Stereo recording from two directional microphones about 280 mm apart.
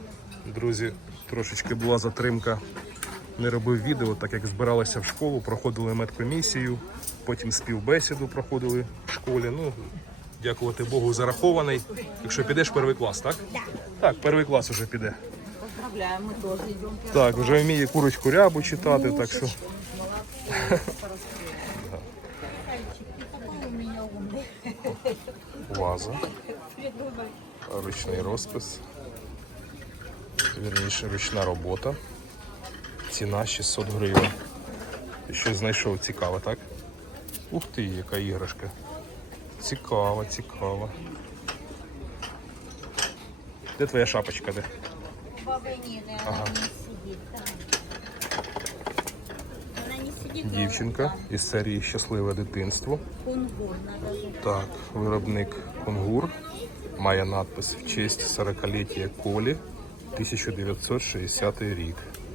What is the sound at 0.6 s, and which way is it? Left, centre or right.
Speech, centre.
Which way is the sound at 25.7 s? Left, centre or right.
Centre.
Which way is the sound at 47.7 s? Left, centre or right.
Left.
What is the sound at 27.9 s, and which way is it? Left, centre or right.
Speech, left.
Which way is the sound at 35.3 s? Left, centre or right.
Centre.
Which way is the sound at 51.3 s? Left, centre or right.
Centre.